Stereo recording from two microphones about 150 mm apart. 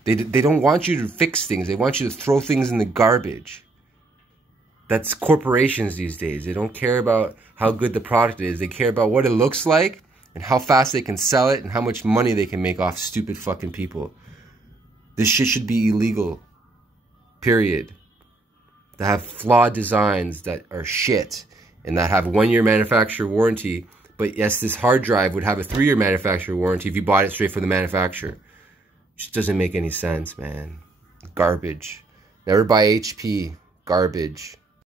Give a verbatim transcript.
They, they don't want you to fix things. They want you to throw things in the garbage. That's corporations these days. They don't care about how good the product is. They care about what it looks like and how fast they can sell it and how much money they can make off stupid fucking people. This shit should be illegal. Period. That have flawed designs that are shit and that have one-year manufacturer warranty. But yes, this hard drive would have a three-year manufacturer warranty if you bought it straight from the manufacturer. Just doesn't make any sense, man. Garbage. Never buy H P. Garbage.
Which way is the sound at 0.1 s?
15° right (ahead or behind).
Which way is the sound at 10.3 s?
20° right (ahead or behind).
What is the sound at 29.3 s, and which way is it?
Speech, 10° right (ahead or behind).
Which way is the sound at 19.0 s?
15° right (ahead or behind).